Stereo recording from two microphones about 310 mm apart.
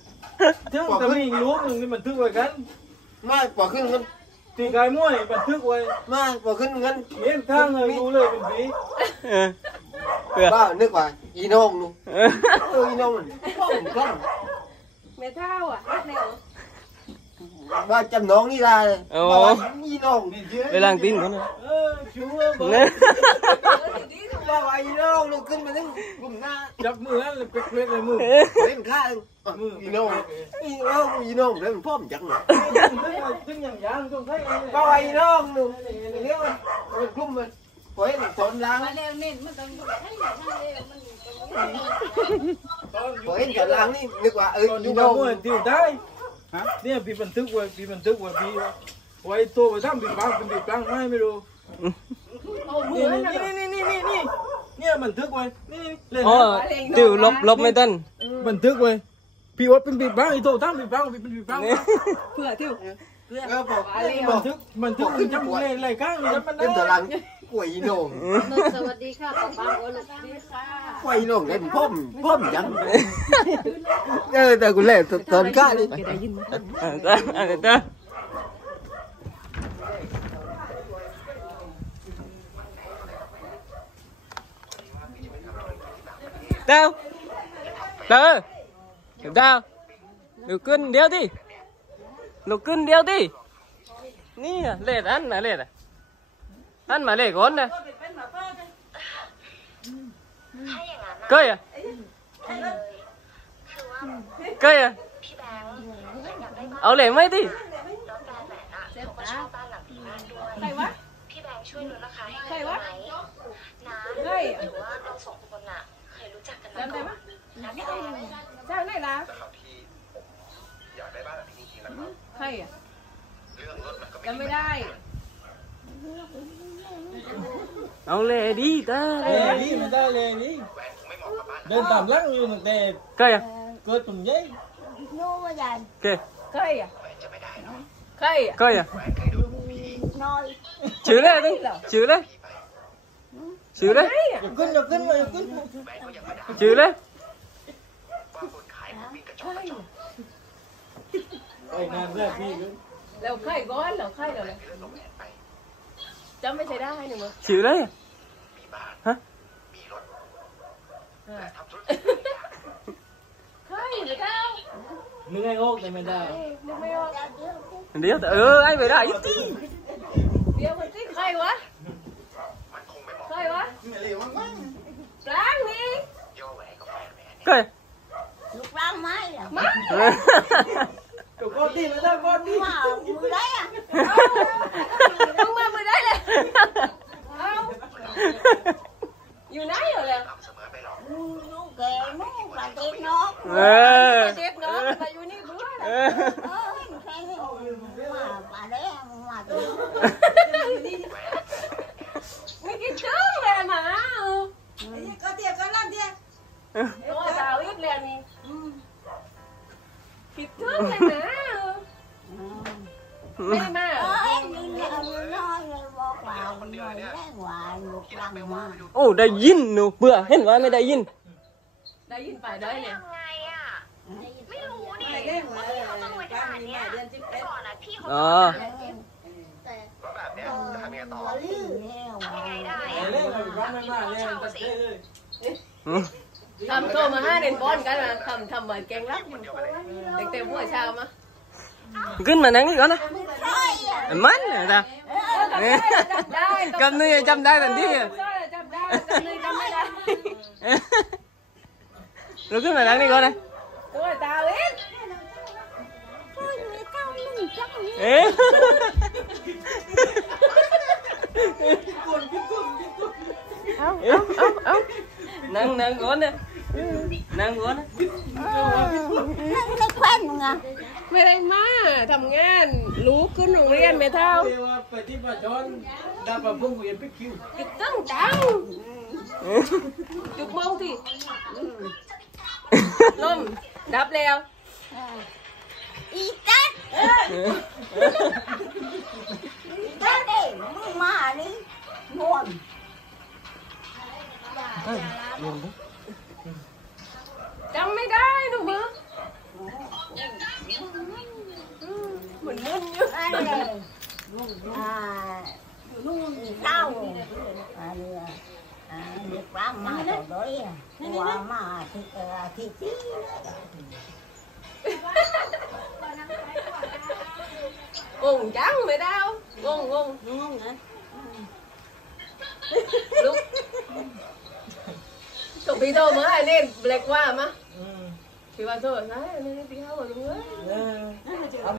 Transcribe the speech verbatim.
Chứ mà mình lúa mình mình thức rồi gắn mai bỏ khinh ngân thì cái mua này mình thức rồi mai bỏ khinh ngân miếng thang rồi lúaเลยเป็นgìบ้านึกว่าอีน้องนู่นเอออีน้องก้อนก้อนแม่เท่าอ่ะแนวบ้าจำน้องนี่ได้เลยบ้าอีน้องไปล้างตีนเขาเนี่ยเออชัวร์บ้าบ้าอีน้องเลยขึ้นมาถึงกลุ่มหน้าจับมือแล้วเป็ดเป็ดเลยมือเล่นข้ามืออีน้องอีน้องอีน้องเลยมันพ่อมจังเลยถึงอย่างอย่างต้องใช้บ้าอีน้องนู่นเลี้ยวมันกลุ่มมันปล่อยสอนล้างปล่อยสอนล้างนี่นึกว่าเอออยู่บ้านที่อยู่ได้เนี่ยปีบันทึกไว้ปีบันทึกไว้ปีไว้ตัวไปทำปีบ้างเป็นปีบ้างไม่ไม่รู้นี่นี่นี่นี่นี่นี่เนี่ยบันทึกไว้นี่เล่นติวลบลบไม่ต้นบันทึกไว้ปีว่าเป็นปีบ้างไอ้ตัวทำปีบ้างเป็นปีบ้างเพื่อติวเพื่อบันทึกบันทึกคือจำเลยอะไรข้างเลยมันเป็นตารางกวยโหน่งสวัสดีค่ะป้าป้าโอ้ลูกดีค่ะกวยโหน่งเล่นพ่อมพ่อมยังเออแต่กูเล่นตอนก้าดิได้ยินไหมเออเออเออเต้าเต้าเต้าลูกขึ้นเดียวดิลูกขึ้นเดียวดินี่เล่นอันไหนเล่นอ่ะอันมาเลยก่อนนะเกยอ่ะเกยอ่ะเอาเหล่ไหมดิใครวะพี่แบงค์ช่วยลดราคาให้ใครวะนะหรือว่าเราสองคนน่ะเคยรู้จักกันมาก่อนนะพี่แบงค์เจ้าไหนล่ะอยากได้บ้านแบบนี้จริงๆนะครับใครอ่ะจำไม่ได้เอาเลยดิตาเลยดิมันได้เลยดิเดินตามลังอยู่หนึ่งแต่ใครอ่ะเกิดตุ่มยัยนู่นมายันใครใครอ่ะใครอ่ะใครอ่ะชื่ออะไรดิชื่ออะไรชื่ออะไรขึ้นจะขึ้นมาขึ้นชื่ออะไรไอ้นานแรกพี่แล้วใครก้อนแล้วใครแล้วจำไม่ใช่ได้หนึ่งมั้งชื่ออะไรฮะใครหรือเปล่านึกไอ้โอ๊กแต่ไม่ได้นึกไม่ออกเดี๋ยวเออไอ้ไปได้ยุติเดี๋ยวมันติใครวะใครวะล้างนี่ใครลูกล้างไม้อะ Con đi mà ra con đi. Mười đấy à? Không mà mười đấy này. Không. Nhiều nấy rồi nè. Nó kề nó là tiếp nó. Ờ. Tiếp nó mà vô ní bữa này. Ờ, mình khen mà bà đấy mà đi. Mấy cái trứng này mà. Có tiền có làm tiền. Ôi tao ít liền đi. Kịp thước này mà. Đây mà. Ồได้ยินหนูเบื่อเห็นว่าไม่ได้ยินได้ยินไปได้เนี่ยไม่รู้นี่คนที่เขาต้องไปทานเนี่ยก่อนอ่ะพี่เขาแบบเนี้ยจะทำยังไงต่อทำยังไงได้ทำโชว์มาห้าเด่นบอลกันนะทำทำเหมือนแกงลับเด็กเต็มหัวชาวมาขึ้นมานั่งก่อนนะมันเลยจ้ะกำมือจำได้ทันทีเราขึ้นมานั่งนี่ก่อนนะตัวตาเว้ยเอ๊ะเอาเอาเอาเอานั่งนั่งก่อนนะนั่งก่อนนะไม่ได้แคว้นมึงอ่ะไม่ได้มาทำงานรู้ขึ้นโรงเรียนไม่เท่าไปที่ป่าจอนดาบบุ้งเรียนพิคิวจุดตั้งจังจุดมองที่ลมดับแล้วอีตัดอีตัดเด้มึงมาดินวลจำไม่ได้ดูมึงเหมือนมึนอยู่อะไรอ่านู่นเต้าอะไรอ่าเด็กร้านมาต่อด้วยหัวมาที่เออที่ที่งงจังไม่ได้งงงงงงนะลุกตกปีโตmới hay nên black qua mà thì bạn thôi nói nên tí hao rồi đúng không?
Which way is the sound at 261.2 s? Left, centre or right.
Centre.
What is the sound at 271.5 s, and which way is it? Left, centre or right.
Speech, centre.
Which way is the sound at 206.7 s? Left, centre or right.
Centre.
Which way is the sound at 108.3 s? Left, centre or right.
Centre.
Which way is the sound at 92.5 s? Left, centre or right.
Centre.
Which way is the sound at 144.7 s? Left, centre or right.
Centre.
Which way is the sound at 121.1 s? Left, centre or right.
Centre.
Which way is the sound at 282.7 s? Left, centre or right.
Centre.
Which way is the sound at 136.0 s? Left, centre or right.
Centre.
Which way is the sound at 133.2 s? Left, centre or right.
Centre.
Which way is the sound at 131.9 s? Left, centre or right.
Centre.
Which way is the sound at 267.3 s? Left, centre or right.
Centre.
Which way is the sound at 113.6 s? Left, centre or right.
Centre.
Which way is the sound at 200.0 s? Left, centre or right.
Centre.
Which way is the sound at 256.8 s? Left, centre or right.
Centre.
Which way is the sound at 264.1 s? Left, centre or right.
Centre.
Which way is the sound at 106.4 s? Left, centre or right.
Centre.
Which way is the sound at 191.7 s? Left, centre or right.
Centre.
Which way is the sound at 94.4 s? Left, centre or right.
Centre.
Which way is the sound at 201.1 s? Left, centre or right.
Centre.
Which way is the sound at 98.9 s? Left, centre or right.
Centre.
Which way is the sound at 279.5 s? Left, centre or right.
Centre.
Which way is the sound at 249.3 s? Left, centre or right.
Centre.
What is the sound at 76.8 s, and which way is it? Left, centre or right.
Speech, centre.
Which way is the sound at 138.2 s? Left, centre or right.
Centre.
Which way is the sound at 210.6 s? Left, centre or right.
Centre.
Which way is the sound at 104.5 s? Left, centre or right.
Centre.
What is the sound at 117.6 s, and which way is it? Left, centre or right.
A woman's voice, centre.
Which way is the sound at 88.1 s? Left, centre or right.
Centre.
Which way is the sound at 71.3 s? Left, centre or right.
Centre.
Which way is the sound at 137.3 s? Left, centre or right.
Centre.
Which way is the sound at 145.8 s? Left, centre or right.
Centre.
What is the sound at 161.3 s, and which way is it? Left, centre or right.
Chuckle, centre.